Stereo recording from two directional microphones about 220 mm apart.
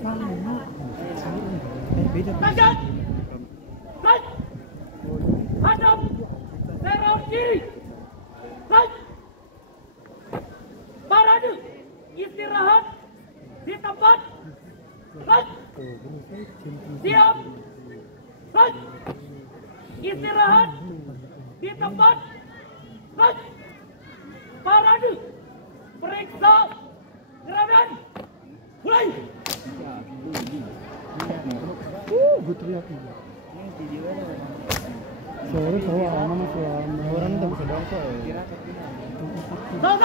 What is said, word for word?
Hadap teror kiri. Parade istirahat di tempat. Siap. Istirahat di tempat. Parade periksa gerakan. Mulai. Uh, betul ya. Sorry, tahu aman mas, orang tak bisa doang.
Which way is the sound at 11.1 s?
50° left (ahead or behind).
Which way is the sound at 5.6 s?
50° left (ahead or behind).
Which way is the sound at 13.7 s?
50° left (ahead or behind).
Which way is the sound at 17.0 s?
50° left (ahead or behind).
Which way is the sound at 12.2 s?
50° left (ahead or behind).